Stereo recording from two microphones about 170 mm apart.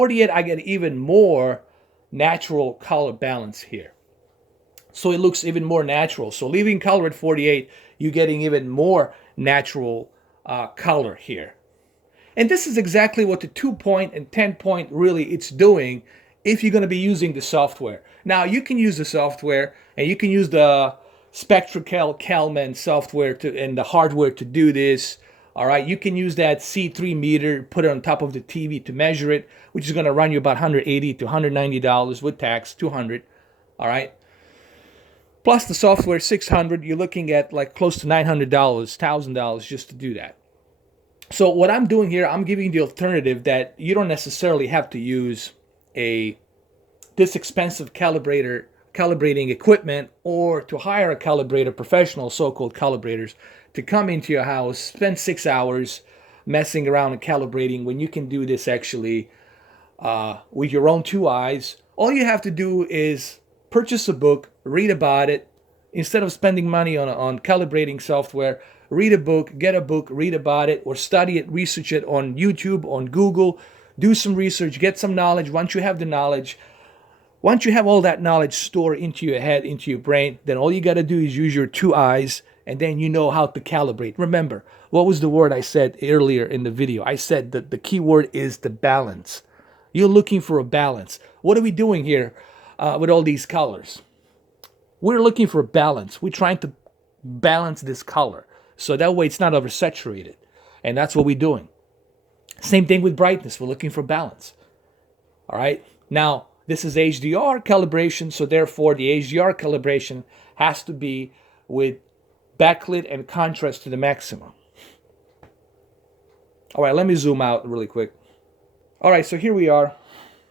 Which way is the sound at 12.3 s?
60° right (ahead or behind).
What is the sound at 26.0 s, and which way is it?
Speech, 50° right (ahead or behind).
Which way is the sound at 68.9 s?
60° right (ahead or behind).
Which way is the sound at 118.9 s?
60° right (ahead or behind).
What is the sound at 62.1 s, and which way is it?
Speech, 65° right (ahead or behind).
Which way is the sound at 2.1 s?
35° right (ahead or behind).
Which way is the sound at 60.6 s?
40° right (ahead or behind).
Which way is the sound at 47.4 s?
35° right (ahead or behind).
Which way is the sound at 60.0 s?
55° right (ahead or behind).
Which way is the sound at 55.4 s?
50° right (ahead or behind).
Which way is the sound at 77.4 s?
55° right (ahead or behind).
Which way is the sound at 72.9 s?
45° right (ahead or behind).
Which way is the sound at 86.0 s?
40° right (ahead or behind).